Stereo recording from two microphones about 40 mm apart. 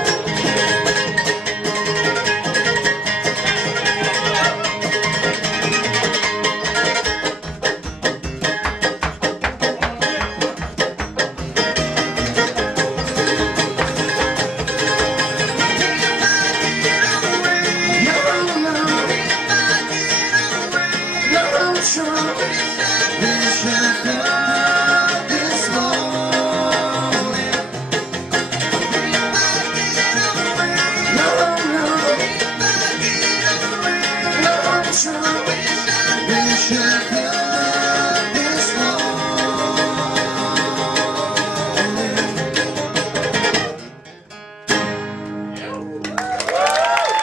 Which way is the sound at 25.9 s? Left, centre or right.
Right.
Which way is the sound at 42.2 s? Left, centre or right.
Centre.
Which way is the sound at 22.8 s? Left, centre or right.
Right.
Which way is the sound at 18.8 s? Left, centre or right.
Right.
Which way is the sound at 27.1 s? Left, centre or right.
Right.